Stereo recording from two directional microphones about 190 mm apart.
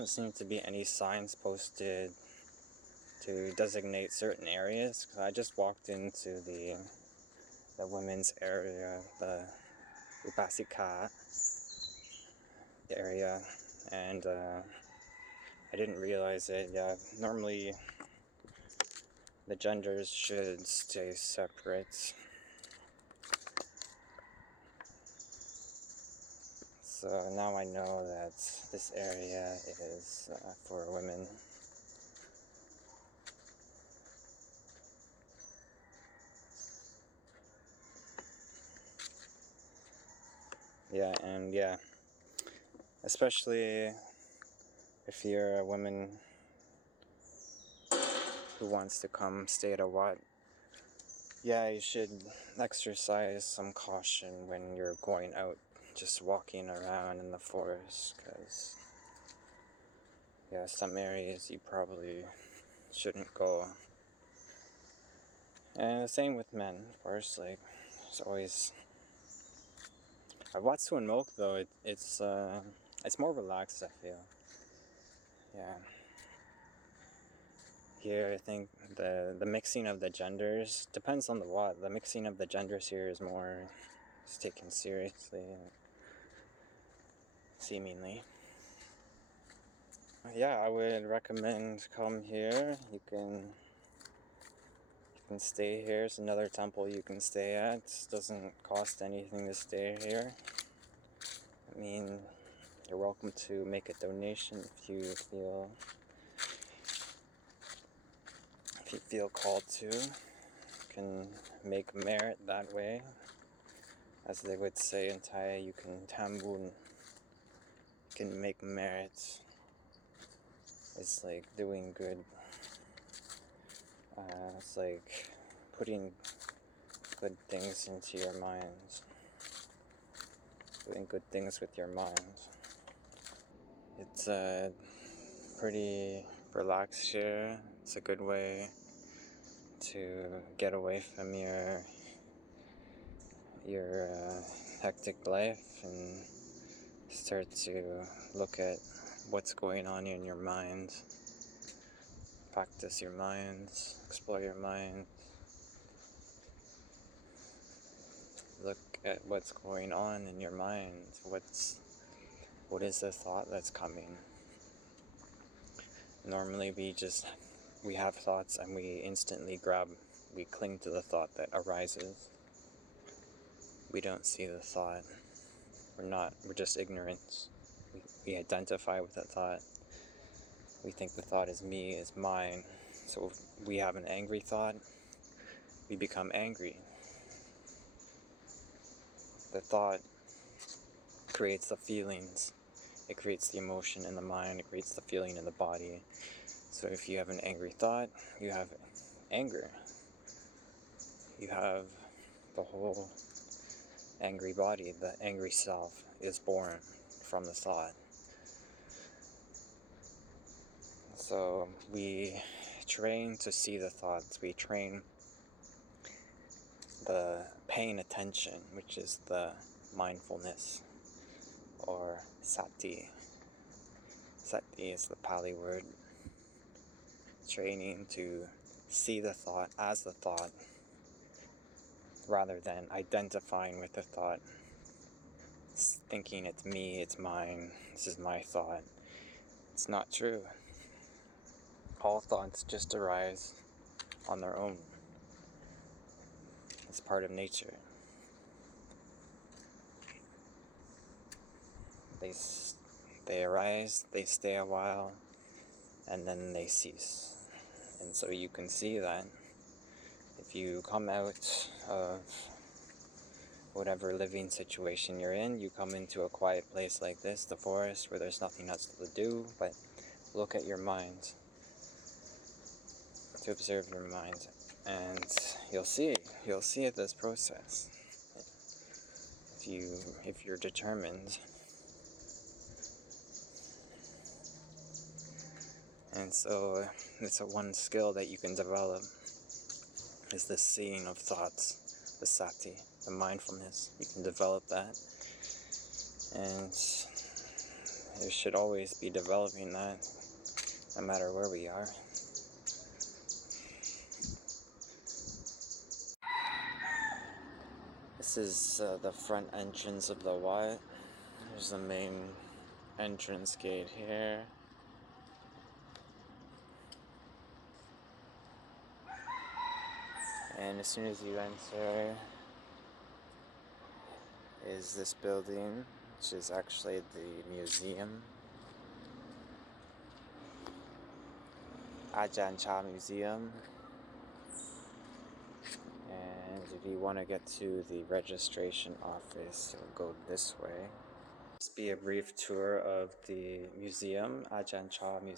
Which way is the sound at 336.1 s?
20° right (ahead or behind).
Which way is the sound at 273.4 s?
35° right (ahead or behind).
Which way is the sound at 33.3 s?
65° left (ahead or behind).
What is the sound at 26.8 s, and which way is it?
Speech, 40° right (ahead or behind).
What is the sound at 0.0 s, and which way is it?
Speech, 45° right (ahead or behind).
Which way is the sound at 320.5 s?
15° right (ahead or behind).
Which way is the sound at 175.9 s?
40° right (ahead or behind).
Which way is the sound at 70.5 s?
40° right (ahead or behind).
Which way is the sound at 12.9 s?
40° right (ahead or behind).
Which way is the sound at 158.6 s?
45° right (ahead or behind).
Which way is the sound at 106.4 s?
65° left (ahead or behind).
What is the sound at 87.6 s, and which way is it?
Speech, 30° right (ahead or behind).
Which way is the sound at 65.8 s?
40° right (ahead or behind).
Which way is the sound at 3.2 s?
45° right (ahead or behind).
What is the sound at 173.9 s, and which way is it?
Speech, 50° right (ahead or behind).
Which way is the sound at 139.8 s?
30° right (ahead or behind).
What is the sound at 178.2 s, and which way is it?
Speech, 40° right (ahead or behind).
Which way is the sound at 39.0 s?
65° left (ahead or behind).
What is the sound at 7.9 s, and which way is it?
Speech, 40° right (ahead or behind).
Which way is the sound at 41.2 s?
35° right (ahead or behind).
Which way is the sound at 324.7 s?
20° right (ahead or behind).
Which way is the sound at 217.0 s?
35° right (ahead or behind).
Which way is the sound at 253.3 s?
35° right (ahead or behind).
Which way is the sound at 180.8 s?
35° right (ahead or behind).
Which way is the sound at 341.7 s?
35° right (ahead or behind).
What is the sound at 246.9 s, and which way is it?
Speech, 40° right (ahead or behind).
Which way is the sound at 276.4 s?
35° right (ahead or behind).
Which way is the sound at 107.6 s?
65° left (ahead or behind).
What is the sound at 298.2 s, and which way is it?
Speech, 35° right (ahead or behind).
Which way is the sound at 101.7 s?
40° right (ahead or behind).